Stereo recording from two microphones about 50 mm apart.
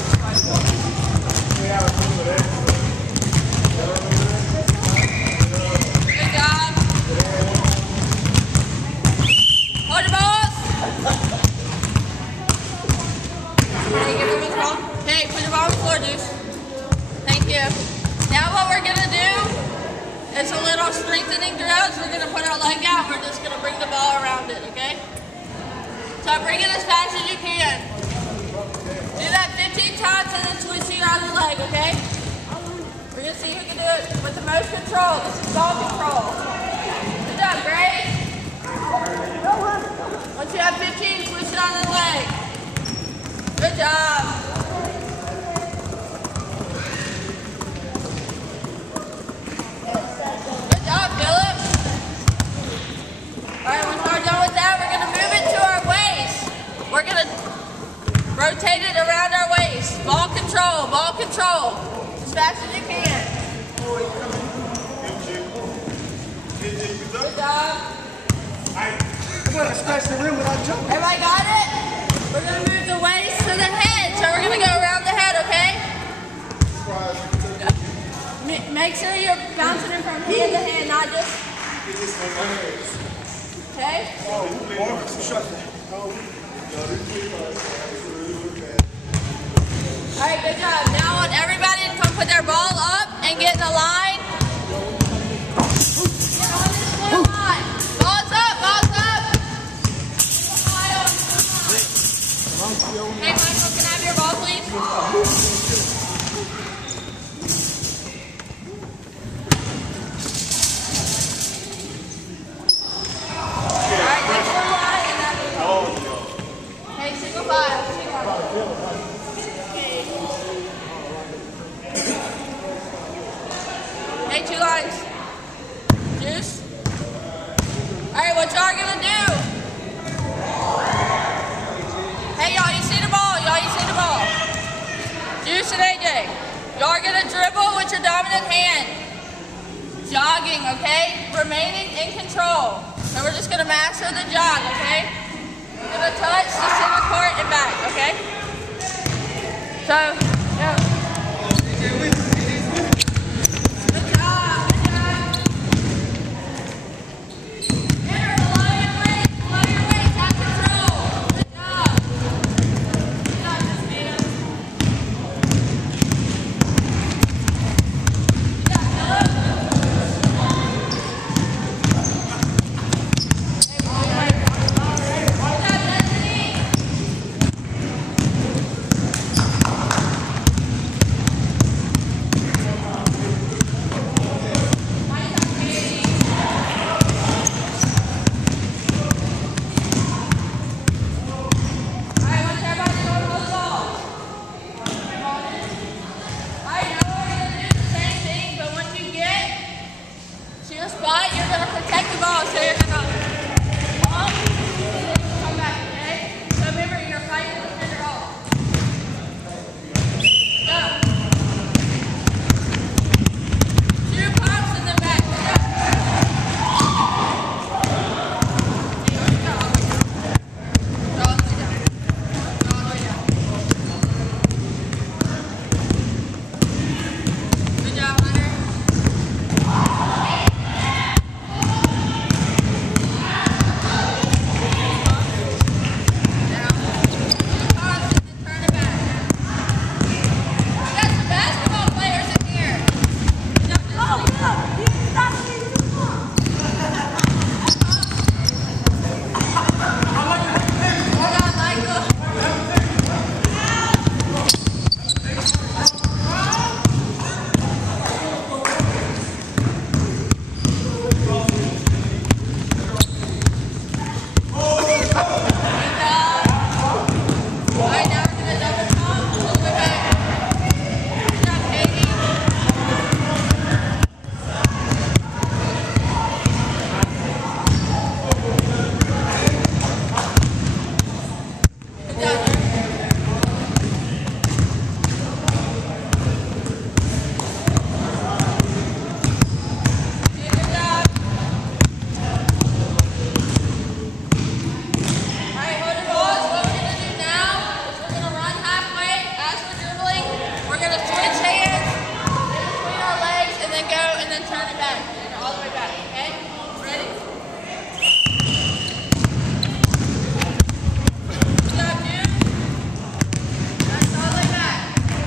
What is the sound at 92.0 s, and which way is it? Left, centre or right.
Music, centre.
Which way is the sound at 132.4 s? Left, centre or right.
Centre.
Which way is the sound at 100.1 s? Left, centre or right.
Left.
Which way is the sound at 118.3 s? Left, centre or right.
Left.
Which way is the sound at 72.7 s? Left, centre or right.
Right.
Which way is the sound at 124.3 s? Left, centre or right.
Centre.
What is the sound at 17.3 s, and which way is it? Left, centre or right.
Basketball bounce, left.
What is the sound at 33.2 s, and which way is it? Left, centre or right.
Speech, right.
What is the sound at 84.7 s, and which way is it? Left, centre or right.
Speech, centre.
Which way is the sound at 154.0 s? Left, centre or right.
Left.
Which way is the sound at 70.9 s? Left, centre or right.
Right.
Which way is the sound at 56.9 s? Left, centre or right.
Centre.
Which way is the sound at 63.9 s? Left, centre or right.
Centre.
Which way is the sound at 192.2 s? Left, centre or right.
Left.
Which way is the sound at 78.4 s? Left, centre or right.
Right.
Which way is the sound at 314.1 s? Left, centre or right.
Left.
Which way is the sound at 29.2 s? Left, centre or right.
Right.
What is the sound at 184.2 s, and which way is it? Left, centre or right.
Basketball bounce, centre.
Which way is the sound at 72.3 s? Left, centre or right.
Right.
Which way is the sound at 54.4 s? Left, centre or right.
Right.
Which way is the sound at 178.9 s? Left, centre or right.
Centre.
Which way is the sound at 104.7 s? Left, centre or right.
Centre.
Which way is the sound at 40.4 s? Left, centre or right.
Right.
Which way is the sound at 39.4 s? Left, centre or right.
Left.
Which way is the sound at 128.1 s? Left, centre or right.
Centre.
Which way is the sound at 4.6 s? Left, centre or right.
Left.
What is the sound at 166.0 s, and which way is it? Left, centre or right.
Basketball bounce, centre.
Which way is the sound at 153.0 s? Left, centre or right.
Centre.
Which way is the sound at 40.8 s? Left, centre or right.
Right.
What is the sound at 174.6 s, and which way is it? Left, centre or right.
Basketball bounce, centre.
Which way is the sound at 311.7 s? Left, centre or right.
Centre.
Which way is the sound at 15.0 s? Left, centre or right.
Centre.